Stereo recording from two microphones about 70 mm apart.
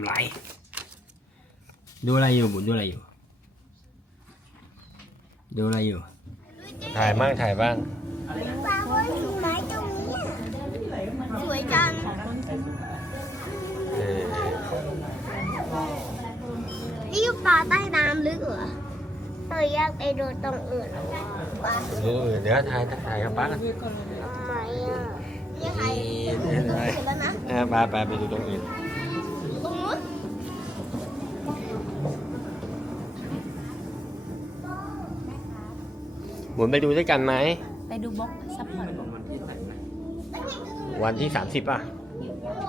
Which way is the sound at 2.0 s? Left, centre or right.
Left.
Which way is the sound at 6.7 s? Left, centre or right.
Centre.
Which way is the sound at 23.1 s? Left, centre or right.
Left.